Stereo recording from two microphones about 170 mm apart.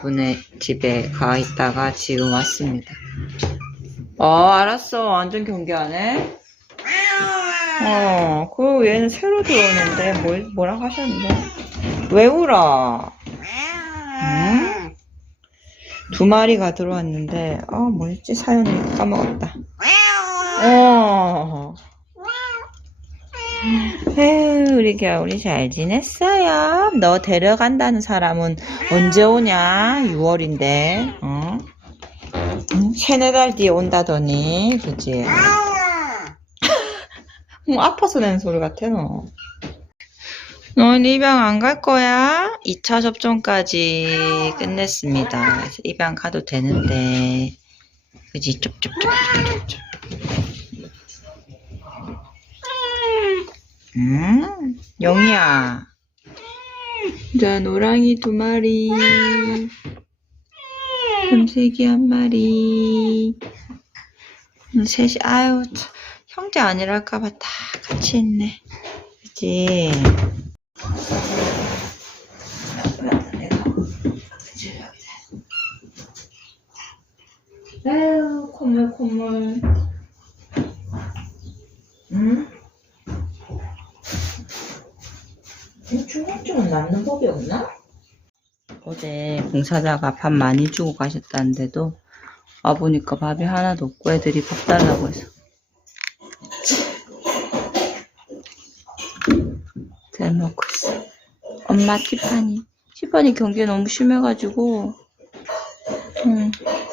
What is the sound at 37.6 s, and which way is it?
A woman's voice, centre (ahead or behind).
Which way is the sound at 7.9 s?
10° right (ahead or behind).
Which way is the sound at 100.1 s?
10° left (ahead or behind).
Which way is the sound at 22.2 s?
30° right (ahead or behind).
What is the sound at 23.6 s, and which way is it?
Speech, 10° right (ahead or behind).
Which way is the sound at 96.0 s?
15° right (ahead or behind).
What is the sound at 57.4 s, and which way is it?
Speech, 15° left (ahead or behind).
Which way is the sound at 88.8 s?
5° right (ahead or behind).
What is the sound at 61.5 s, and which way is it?
Speech, 25° left (ahead or behind).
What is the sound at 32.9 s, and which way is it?
Speech, 5° right (ahead or behind).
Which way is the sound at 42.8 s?
Centre (ahead or behind).